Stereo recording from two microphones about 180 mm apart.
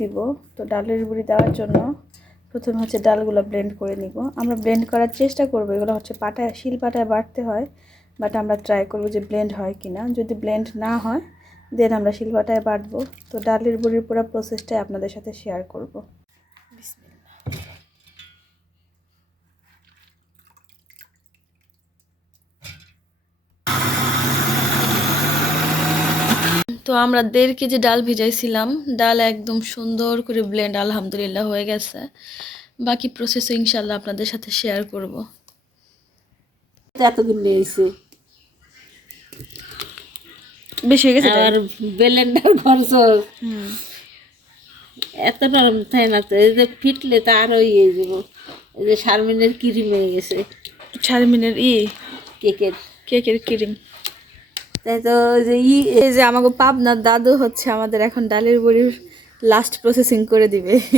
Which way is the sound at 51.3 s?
5° right (ahead or behind).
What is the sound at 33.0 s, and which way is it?
Speech, centre (ahead or behind).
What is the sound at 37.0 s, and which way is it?
A woman's voice, 25° right (ahead or behind).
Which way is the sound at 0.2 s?
5° left (ahead or behind).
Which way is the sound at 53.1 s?
5° right (ahead or behind).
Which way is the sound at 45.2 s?
60° right (ahead or behind).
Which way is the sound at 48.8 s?
45° right (ahead or behind).